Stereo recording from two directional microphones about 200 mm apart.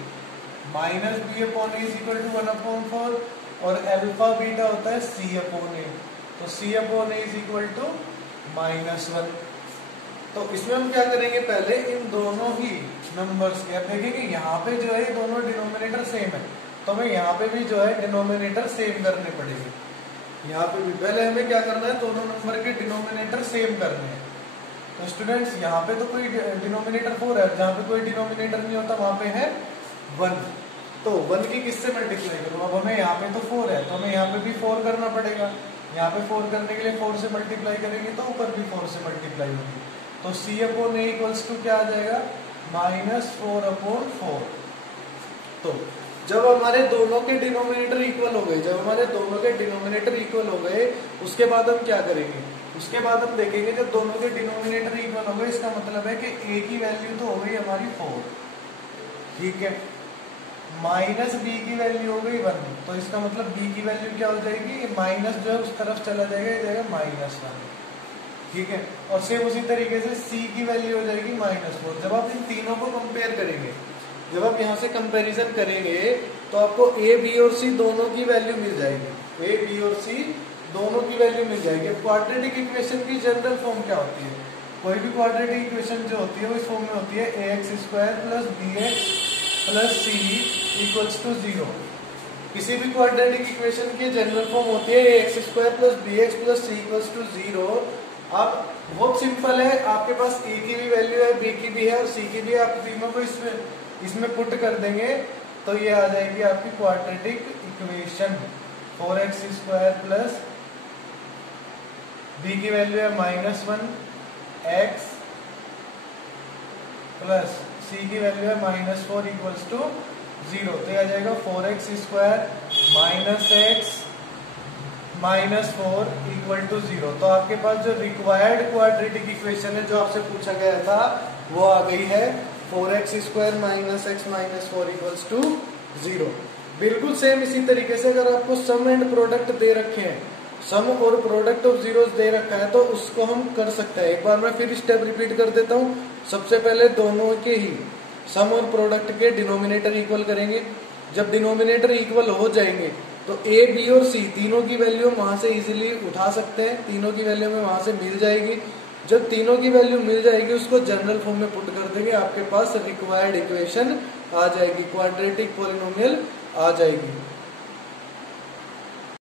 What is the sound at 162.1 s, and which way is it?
Speech, 30° right (ahead or behind).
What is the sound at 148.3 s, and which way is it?
Speech, 25° right (ahead or behind).